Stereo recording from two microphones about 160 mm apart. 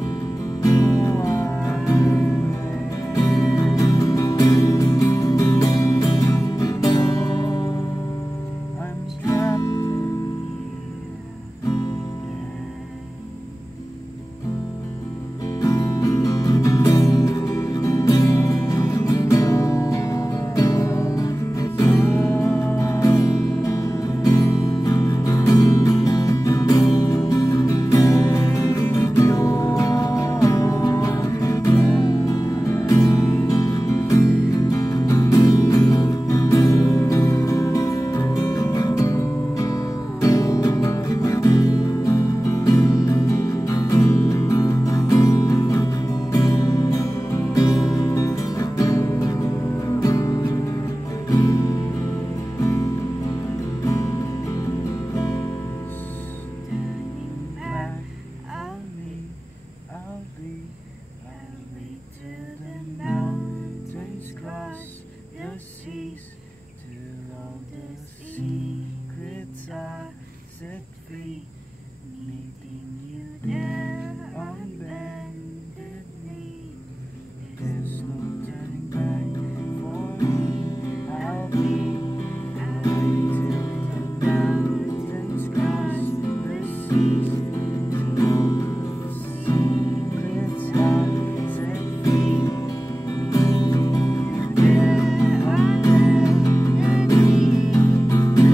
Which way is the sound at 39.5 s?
20° left (ahead or behind).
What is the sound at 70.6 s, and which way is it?
Speech, 10° left (ahead or behind).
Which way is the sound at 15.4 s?
20° left (ahead or behind).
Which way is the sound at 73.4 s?
Centre (ahead or behind).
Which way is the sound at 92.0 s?
20° left (ahead or behind).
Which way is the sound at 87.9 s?
20° left (ahead or behind).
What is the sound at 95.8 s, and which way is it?
Music, 20° left (ahead or behind).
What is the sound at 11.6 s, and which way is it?
Music, 25° left (ahead or behind).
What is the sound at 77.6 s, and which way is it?
Music, 15° left (ahead or behind).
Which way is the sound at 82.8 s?
20° left (ahead or behind).